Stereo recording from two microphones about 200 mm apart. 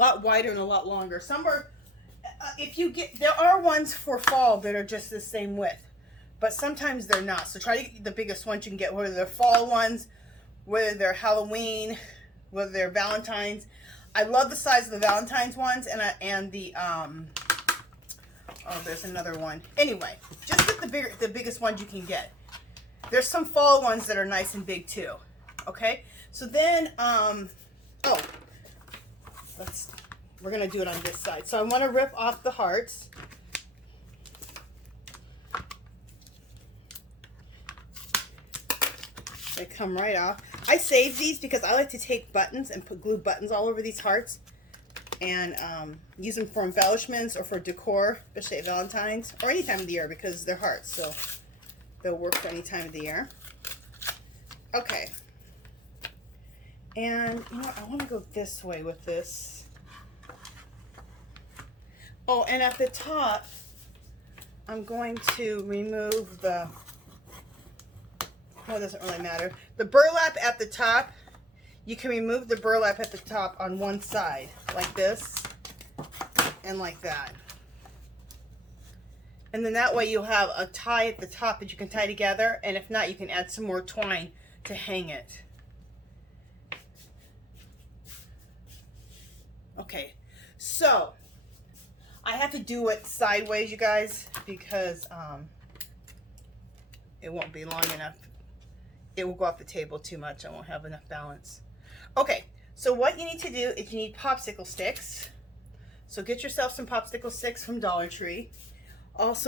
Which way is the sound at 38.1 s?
Centre (ahead or behind).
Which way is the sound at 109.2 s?
60° left (ahead or behind).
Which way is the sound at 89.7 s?
55° left (ahead or behind).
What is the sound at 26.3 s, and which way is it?
A woman's voice, 20° left (ahead or behind).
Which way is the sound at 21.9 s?
10° left (ahead or behind).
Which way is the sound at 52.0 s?
40° left (ahead or behind).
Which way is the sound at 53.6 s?
10° left (ahead or behind).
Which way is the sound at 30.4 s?
30° left (ahead or behind).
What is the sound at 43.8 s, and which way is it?
Speech, 40° left (ahead or behind).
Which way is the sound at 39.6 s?
35° left (ahead or behind).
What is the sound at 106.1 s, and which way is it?
Speech, 5° left (ahead or behind).